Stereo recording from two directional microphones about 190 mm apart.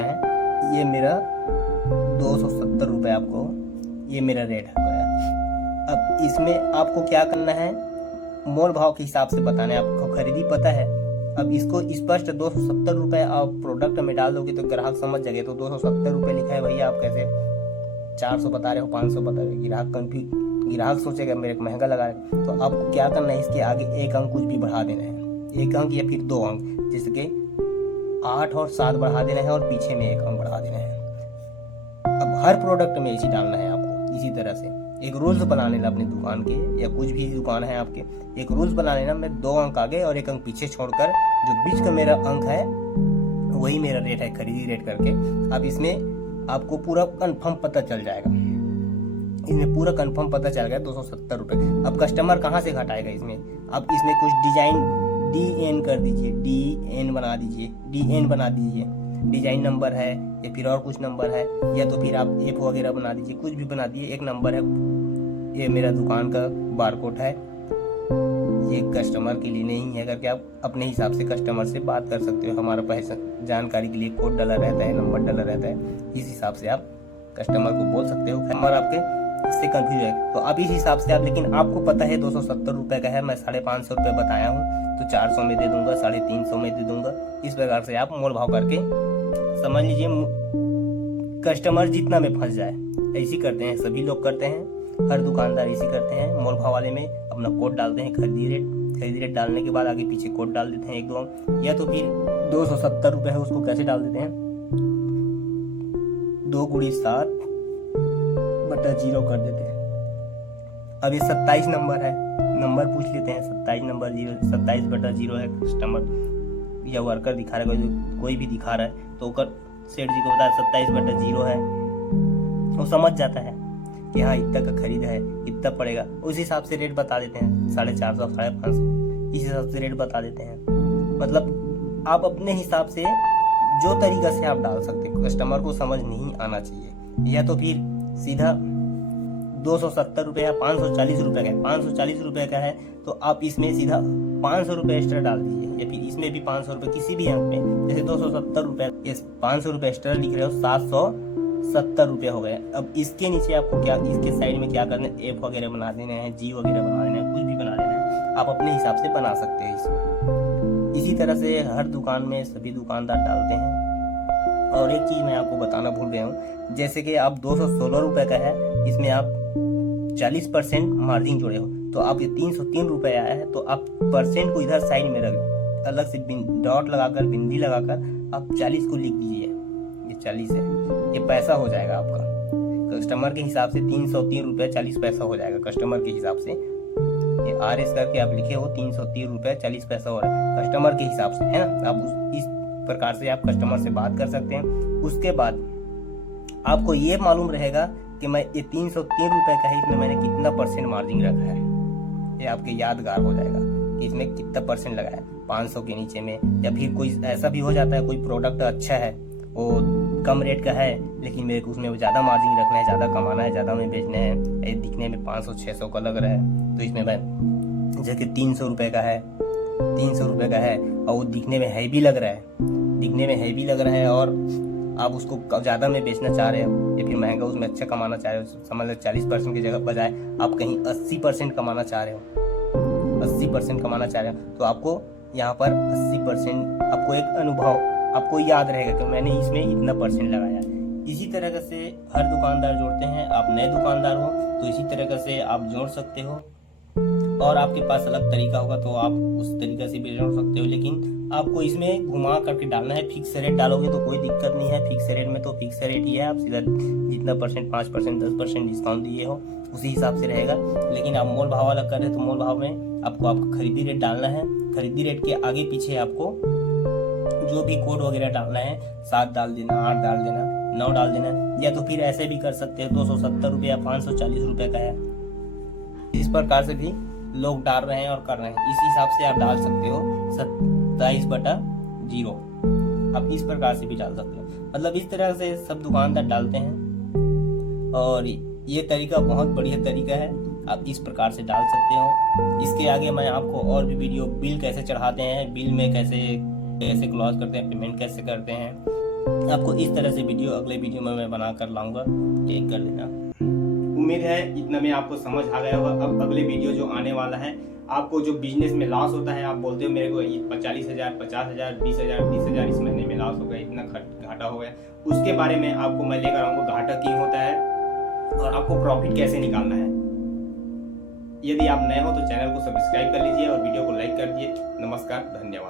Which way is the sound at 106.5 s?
15° left (ahead or behind).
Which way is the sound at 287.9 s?
20° left (ahead or behind).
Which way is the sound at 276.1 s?
20° left (ahead or behind).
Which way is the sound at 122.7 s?
10° left (ahead or behind).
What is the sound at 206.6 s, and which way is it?
Speech, 15° left (ahead or behind).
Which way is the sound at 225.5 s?
15° left (ahead or behind).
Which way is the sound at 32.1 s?
15° left (ahead or behind).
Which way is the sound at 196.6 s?
15° left (ahead or behind).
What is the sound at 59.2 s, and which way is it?
Speech, 10° left (ahead or behind).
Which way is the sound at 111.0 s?
15° left (ahead or behind).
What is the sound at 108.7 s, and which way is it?
Speech, 15° left (ahead or behind).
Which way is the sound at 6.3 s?
15° left (ahead or behind).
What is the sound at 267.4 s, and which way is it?
Speech, 25° left (ahead or behind).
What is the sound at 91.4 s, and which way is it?
Speech, 10° left (ahead or behind).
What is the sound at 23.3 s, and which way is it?
Speech, 15° left (ahead or behind).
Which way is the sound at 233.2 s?
15° left (ahead or behind).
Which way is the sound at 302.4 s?
20° left (ahead or behind).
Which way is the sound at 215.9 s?
10° left (ahead or behind).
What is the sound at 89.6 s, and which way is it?
Music, centre (ahead or behind).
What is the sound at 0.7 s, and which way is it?
Speech, 15° left (ahead or behind).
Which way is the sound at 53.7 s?
20° left (ahead or behind).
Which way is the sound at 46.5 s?
15° left (ahead or behind).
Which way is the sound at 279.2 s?
30° left (ahead or behind).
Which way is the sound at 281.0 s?
25° left (ahead or behind).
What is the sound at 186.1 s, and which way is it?
Speech, 10° left (ahead or behind).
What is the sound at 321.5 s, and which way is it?
Speech, centre (ahead or behind).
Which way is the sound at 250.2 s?
25° left (ahead or behind).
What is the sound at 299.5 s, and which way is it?
Speech, 25° left (ahead or behind).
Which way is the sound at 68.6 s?
15° left (ahead or behind).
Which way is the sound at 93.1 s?
10° left (ahead or behind).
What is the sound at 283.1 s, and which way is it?
Speech, 20° left (ahead or behind).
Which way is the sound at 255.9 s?
15° left (ahead or behind).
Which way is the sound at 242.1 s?
25° left (ahead or behind).